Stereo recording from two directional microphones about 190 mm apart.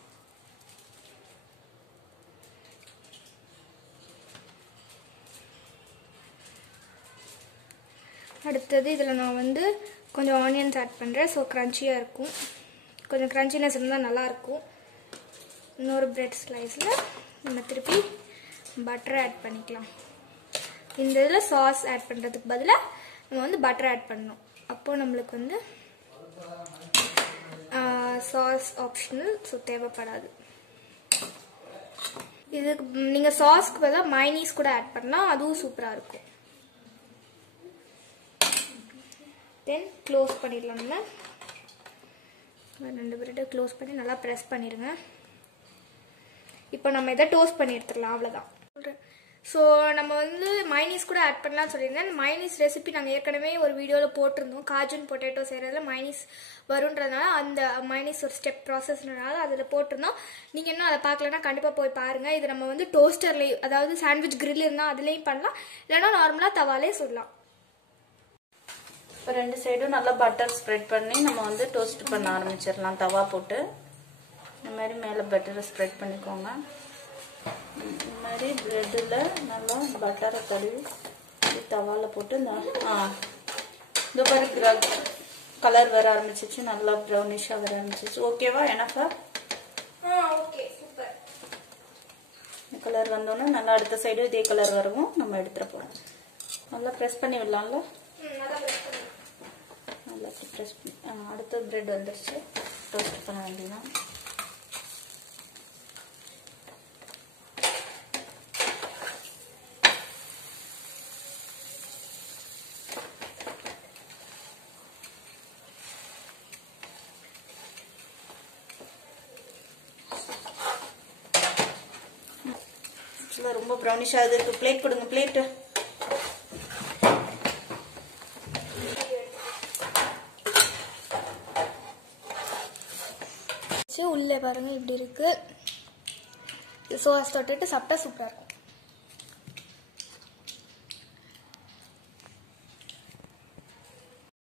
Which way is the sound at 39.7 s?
45° left (ahead or behind).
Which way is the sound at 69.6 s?
5° left (ahead or behind).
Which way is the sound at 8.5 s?
50° left (ahead or behind).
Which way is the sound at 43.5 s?
55° left (ahead or behind).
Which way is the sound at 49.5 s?
55° left (ahead or behind).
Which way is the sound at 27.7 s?
55° left (ahead or behind).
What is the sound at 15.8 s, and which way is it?
Speech, 45° left (ahead or behind).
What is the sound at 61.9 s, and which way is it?
A woman's voice, 55° left (ahead or behind).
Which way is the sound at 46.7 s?
45° left (ahead or behind).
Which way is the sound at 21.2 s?
55° left (ahead or behind).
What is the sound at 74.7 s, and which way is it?
Speech, centre (ahead or behind).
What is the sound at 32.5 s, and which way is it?
A woman's voice, 55° left (ahead or behind).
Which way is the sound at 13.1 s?
50° left (ahead or behind).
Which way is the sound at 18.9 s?
60° left (ahead or behind).